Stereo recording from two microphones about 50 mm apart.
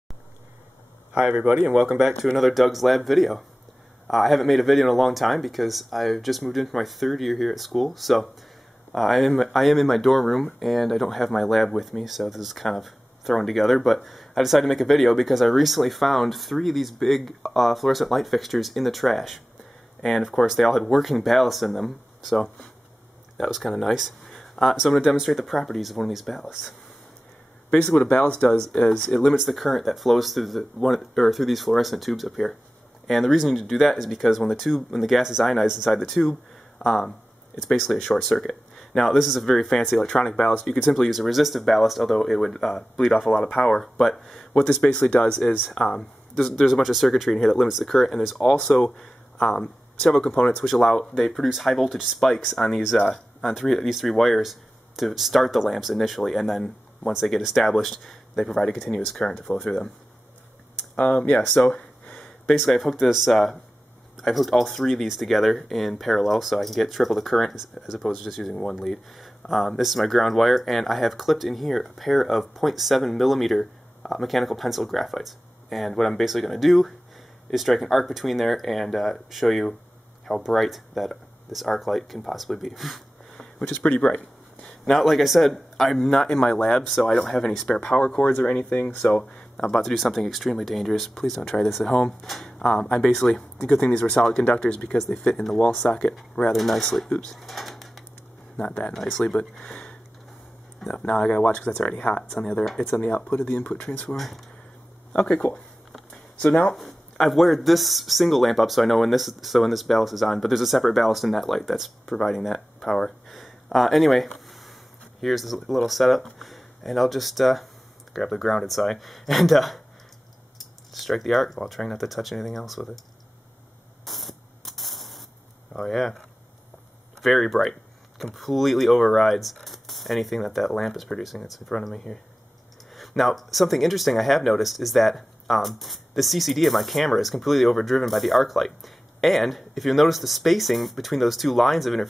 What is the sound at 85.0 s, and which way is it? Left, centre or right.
Speech, centre.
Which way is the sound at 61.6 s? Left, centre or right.
Centre.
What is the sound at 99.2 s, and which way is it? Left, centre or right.
Speech, left.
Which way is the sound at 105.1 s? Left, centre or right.
Centre.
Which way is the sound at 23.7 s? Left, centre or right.
Centre.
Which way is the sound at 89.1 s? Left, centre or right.
Centre.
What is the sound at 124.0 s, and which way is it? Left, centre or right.
Spray, centre.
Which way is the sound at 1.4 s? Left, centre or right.
Right.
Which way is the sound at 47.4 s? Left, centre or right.
Centre.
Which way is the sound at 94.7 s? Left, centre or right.
Centre.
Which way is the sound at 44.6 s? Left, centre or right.
Centre.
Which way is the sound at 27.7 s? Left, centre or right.
Centre.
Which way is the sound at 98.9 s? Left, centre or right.
Centre.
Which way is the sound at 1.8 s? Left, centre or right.
Centre.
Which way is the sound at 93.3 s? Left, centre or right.
Left.